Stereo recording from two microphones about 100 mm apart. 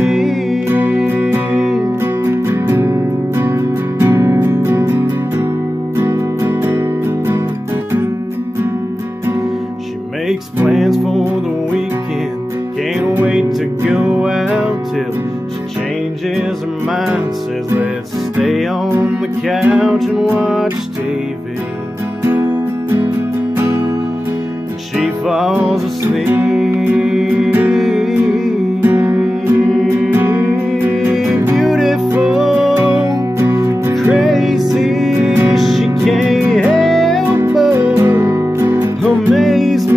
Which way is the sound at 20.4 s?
Centre (ahead or behind).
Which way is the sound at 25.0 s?
5° right (ahead or behind).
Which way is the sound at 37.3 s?
25° right (ahead or behind).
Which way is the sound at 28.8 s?
15° right (ahead or behind).